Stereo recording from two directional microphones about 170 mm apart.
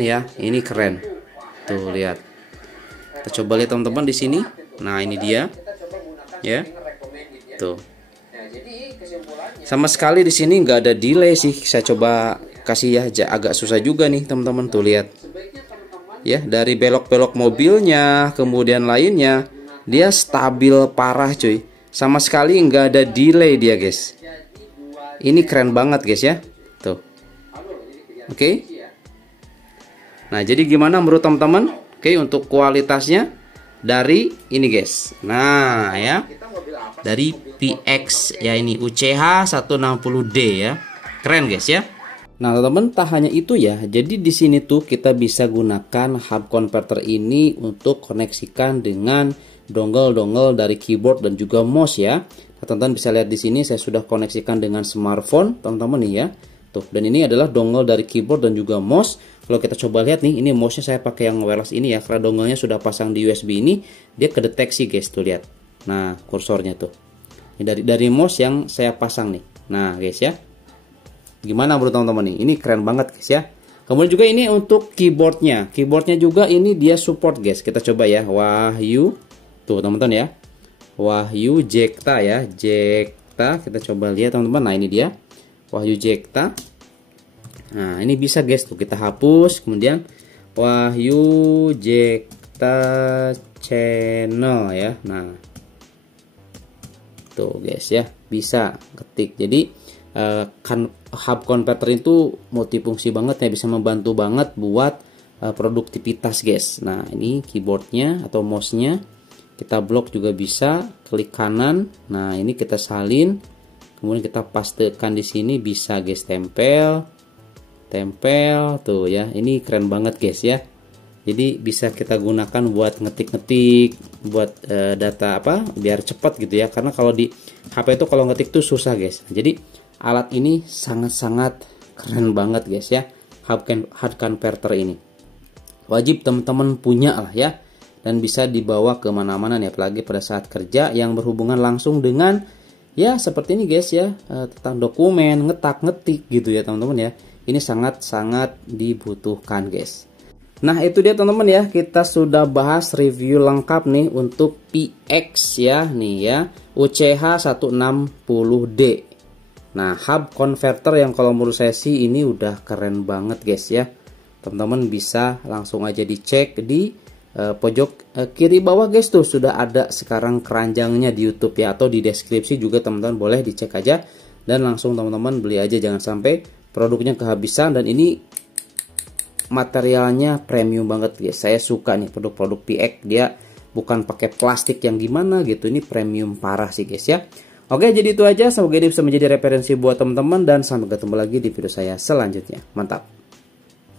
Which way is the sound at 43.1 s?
30° left (ahead or behind).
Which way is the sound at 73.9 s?
35° left (ahead or behind).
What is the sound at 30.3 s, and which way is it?
Speech, 15° left (ahead or behind).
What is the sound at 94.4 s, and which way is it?
Speech, 80° left.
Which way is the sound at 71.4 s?
30° left (ahead or behind).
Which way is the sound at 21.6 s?
20° left (ahead or behind).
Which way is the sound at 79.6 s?
35° left (ahead or behind).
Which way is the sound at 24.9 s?
20° left (ahead or behind).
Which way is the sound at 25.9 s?
20° left (ahead or behind).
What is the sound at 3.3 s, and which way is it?
Speech, centre (ahead or behind).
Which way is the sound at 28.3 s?
20° left (ahead or behind).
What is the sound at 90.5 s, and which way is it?
Mantra, 75° left (ahead or behind).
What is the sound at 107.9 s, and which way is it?
Speech, 30° left (ahead or behind).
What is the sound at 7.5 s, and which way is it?
Speech, centre (ahead or behind).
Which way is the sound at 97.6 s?
35° left (ahead or behind).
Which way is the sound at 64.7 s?
45° left (ahead or behind).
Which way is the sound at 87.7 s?
60° left (ahead or behind).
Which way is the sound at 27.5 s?
Centre (ahead or behind).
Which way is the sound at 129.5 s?
35° left (ahead or behind).